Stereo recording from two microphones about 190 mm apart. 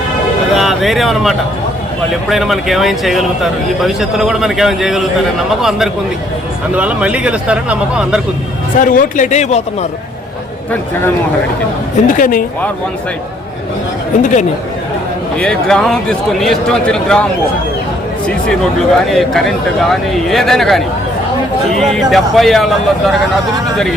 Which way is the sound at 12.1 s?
45° left (ahead or behind).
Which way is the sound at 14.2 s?
40° left (ahead or behind).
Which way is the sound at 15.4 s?
5° left (ahead or behind).